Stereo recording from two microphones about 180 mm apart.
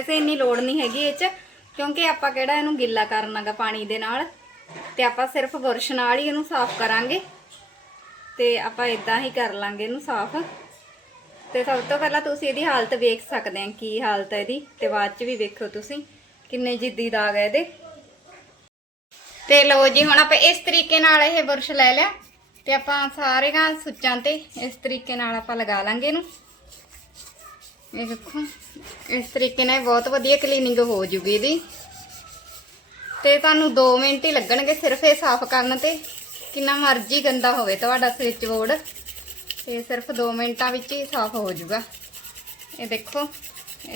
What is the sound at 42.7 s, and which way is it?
Rub, 15° left (ahead or behind).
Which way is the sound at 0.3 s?
5° left (ahead or behind).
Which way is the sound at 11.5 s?
10° left (ahead or behind).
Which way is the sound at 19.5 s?
15° left (ahead or behind).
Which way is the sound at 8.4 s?
10° left (ahead or behind).